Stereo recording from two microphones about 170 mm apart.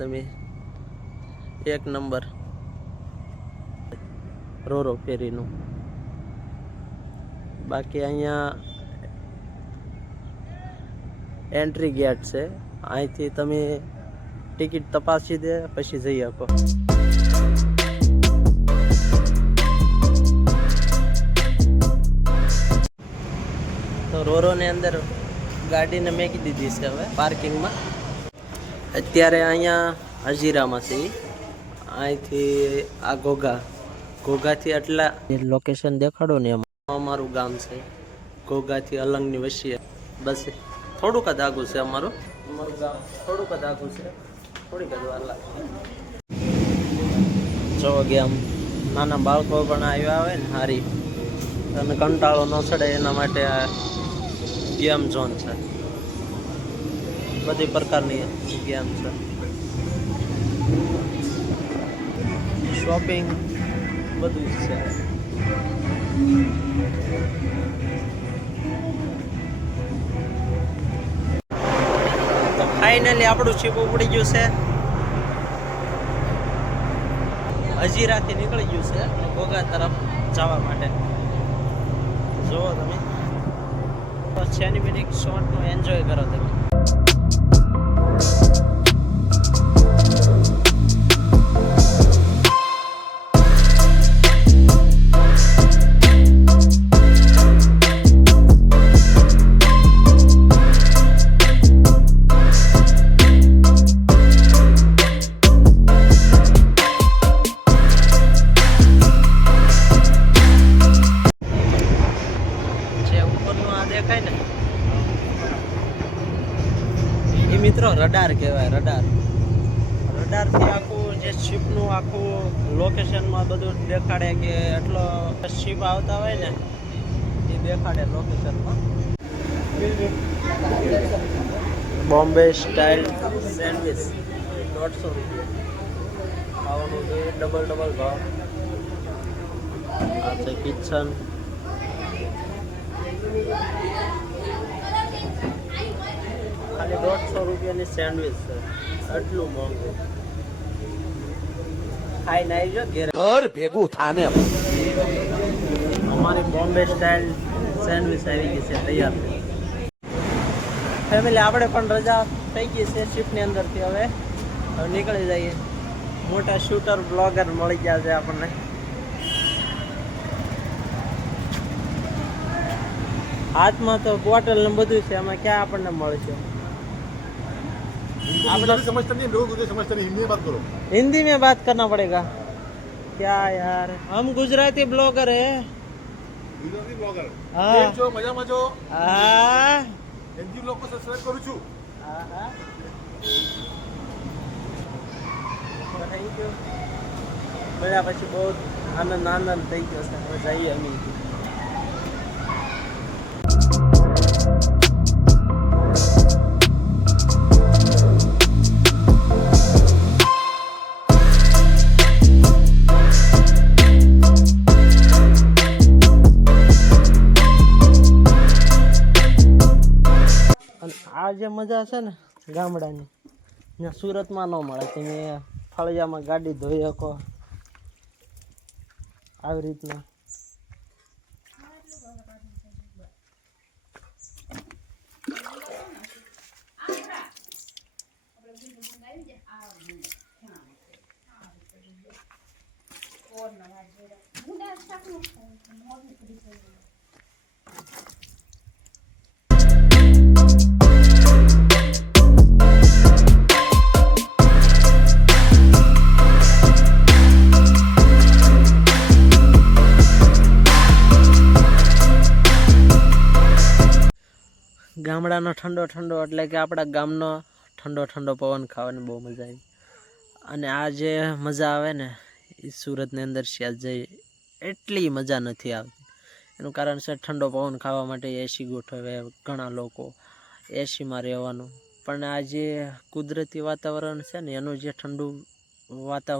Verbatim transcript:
તમે એક નંબર રોરો ફેરીનું. બાકી અહીંયા એન્ટ્રી ગેટ છે, અહીંથી તમે ટિકિટ તપાસી દે પછી જઈ શકો. તો રોરોની અંદર ગાડીને મેકી દીધી છે હવે પાર્કિંગમાં. અત્યારે અહીંયા હજીરામાં છે, અહીંથી આ ઘોઘા ઘોઘાથી આટલા લોકેશન દેખાડો ને એમાં અમારું ગામ છે. ઘોઘાથી અલંગની વચ્ચે બસ થોડુંક જ આગું છે અમારું અમારું ગામ થોડુંક જ આગું છે, થોડીક જ વાર લાગે. જો કે આમ નાના બાળકો પણ આવ્યા આવે ને હારી અને કંટાળો ન ચડે એના માટે આ ગેમ ઝોન છે. બધી પ્રકારની ગેમ છે. શોપિંગ બધું જ છે. તો ફાઇનલી આપણું શિપ ઉપડી ગયું છે, હજીરાથી નીકળી ગયું છે ઘોઘા તરફ જવા માટે. જુઓ તમે સિનેમેટિક શોટનો એન્જોય કરો તમે. મિત્રો રડાર કહેવાય, રડાર રડારથી આખું જે શિપનું આખું લોકેશનમાં બધું દેખાડે કે એટલો શિપ આવતા હોય ને એ દેખાડે લોકેશનમાં. બોમ્બે સ્ટાઇલ સેન્ડવિચ દોઢસો રૂપિયા ખાવાનું છે, ડબલ ડબલ ભાવ. આ છે કિચન. ખાલી દોઢસો રૂપિયાની સેન્ડવિચ છે, આટલું મોંઘું. ખાઈને આવી જો ઘેર ઘર ભેગું થાને. અમારી બોમ્બે સ્ટાઇલ સેન્ડવિચ આવી ગઈ છે તૈયાર. ફેમિલી આપણે પણ રજા થઈ ગઈ છે શિપની અંદરથી. હવે હવે નીકળી જઈએ. મોટા શૂટર બ્લોગર મળી ગયા છે આપણને. હાથમાં તો બોટલ ને બધું છે, એમાં ક્યાં આપણને મળશે. आप लोग समझते नहीं, लोग मुझे समझते नहीं. हिंदी में बात करो. हिंदी में बात करना पड़ेगा क्या यार. हम गुजराती ब्लॉगर है. गुजराती ब्लॉगर. हाँ. जो मजा मजो. हाँ. हिंदी ब्लॉग को सब्सक्राइब करू छू. हाँ हाँ. Thank you. મળ્યા પછી બહુ આનંદ આનંદ થઈ ગયો છે. હવે જઈએ અમે. આ જે મજા છે ને ગામડાની, ત્યાં સુરતમાં ન મળે. તમે ફળિયામાં ગાડી ધોઈ શકો આવી રીતના. ગામડાનો ઠંડો ઠંડો એટલે કે આપણા ગામનો ઠંડો ઠંડો પવન ખાવાની બહુ મજા આવી. અને આ જે મજા આવે ને એ સુરતની અંદર ત્યાં જઈ એટલી મજા નથી આવતી. એનું કારણ છે ઠંડો પવન ખાવા માટે એસી ગોઠવે ઘણા લોકો, એસીમાં રહેવાનું. પણ આ જે કુદરતી વાતાવરણ છે ને એનું જે ઠંડુ વાતાવરણ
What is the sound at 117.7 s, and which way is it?
Vehicle, 35° right (ahead or behind).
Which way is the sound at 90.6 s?
Centre (ahead or behind).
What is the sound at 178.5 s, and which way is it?
Speech, 25° left (ahead or behind).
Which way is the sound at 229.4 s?
35° right (ahead or behind).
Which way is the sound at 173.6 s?
25° left (ahead or behind).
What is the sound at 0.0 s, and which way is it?
Speech, centre (ahead or behind).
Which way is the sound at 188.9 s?
50° left (ahead or behind).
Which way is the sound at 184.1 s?
50° left (ahead or behind).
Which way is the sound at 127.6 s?
10° left (ahead or behind).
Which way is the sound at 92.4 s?
Centre (ahead or behind).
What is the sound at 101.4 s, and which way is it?
Music, centre (ahead or behind).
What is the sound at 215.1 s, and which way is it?
Music, centre (ahead or behind).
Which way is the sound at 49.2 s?
5° right (ahead or behind).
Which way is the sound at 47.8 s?
20° right (ahead or behind).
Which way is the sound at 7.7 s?
5° right (ahead or behind).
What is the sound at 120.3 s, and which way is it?
Speech, 20° left (ahead or behind).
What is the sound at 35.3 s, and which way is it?
Speech, 60° right (ahead or behind).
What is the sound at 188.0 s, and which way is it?
Speech, 5° left (ahead or behind).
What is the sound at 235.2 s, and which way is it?
Water, centre (ahead or behind).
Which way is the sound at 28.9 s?
Centre (ahead or behind).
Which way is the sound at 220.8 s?
20° right (ahead or behind).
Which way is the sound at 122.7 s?
10° left (ahead or behind).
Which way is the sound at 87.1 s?
Centre (ahead or behind).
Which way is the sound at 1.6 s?
5° left (ahead or behind).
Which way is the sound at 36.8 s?
Centre (ahead or behind).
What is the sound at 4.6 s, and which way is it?
Speech, centre (ahead or behind).